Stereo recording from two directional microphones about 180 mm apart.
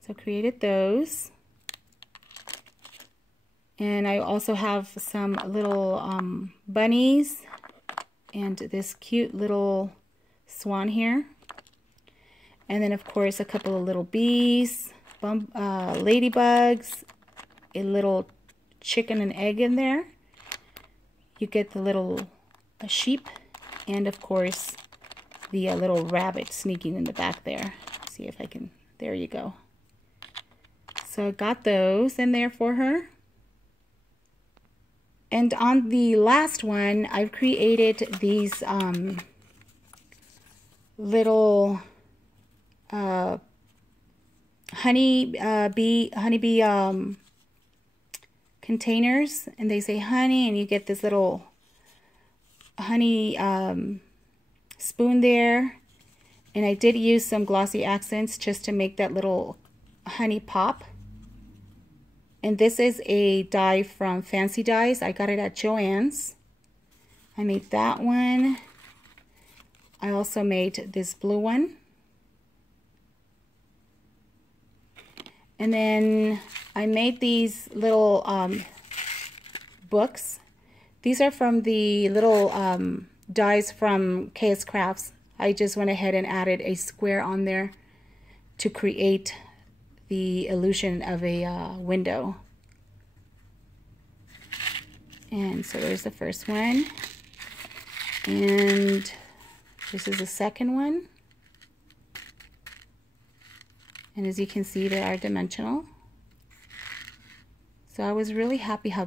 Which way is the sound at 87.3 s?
Centre (ahead or behind).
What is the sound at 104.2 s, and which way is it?
Speech, centre (ahead or behind).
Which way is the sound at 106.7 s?
15° left (ahead or behind).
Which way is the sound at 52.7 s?
Centre (ahead or behind).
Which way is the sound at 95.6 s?
20° left (ahead or behind).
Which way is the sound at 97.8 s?
15° left (ahead or behind).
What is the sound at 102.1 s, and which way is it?
Crushing, 20° left (ahead or behind).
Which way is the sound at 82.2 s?
20° left (ahead or behind).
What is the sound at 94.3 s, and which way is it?
Crumpling, 20° left (ahead or behind).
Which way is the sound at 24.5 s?
25° left (ahead or behind).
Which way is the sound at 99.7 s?
20° left (ahead or behind).